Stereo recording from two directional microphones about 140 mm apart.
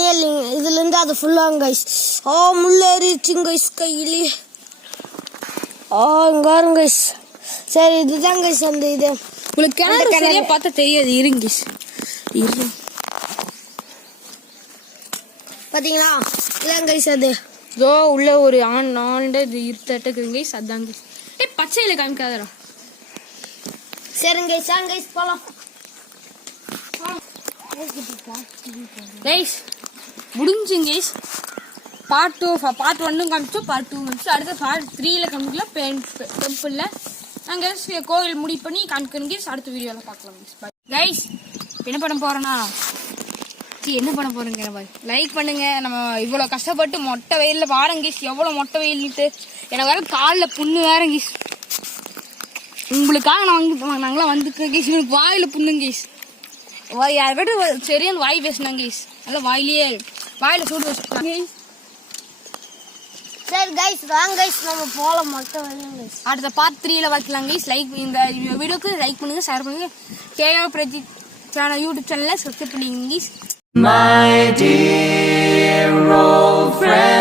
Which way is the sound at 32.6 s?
Centre (ahead or behind).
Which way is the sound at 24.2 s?
50° left (ahead or behind).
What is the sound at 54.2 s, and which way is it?
Speech, 65° right (ahead or behind).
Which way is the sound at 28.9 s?
10° right (ahead or behind).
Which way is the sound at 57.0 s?
Centre (ahead or behind).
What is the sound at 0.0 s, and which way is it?
Babbling, 20° right (ahead or behind).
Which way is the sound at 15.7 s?
90° left.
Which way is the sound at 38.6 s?
Centre (ahead or behind).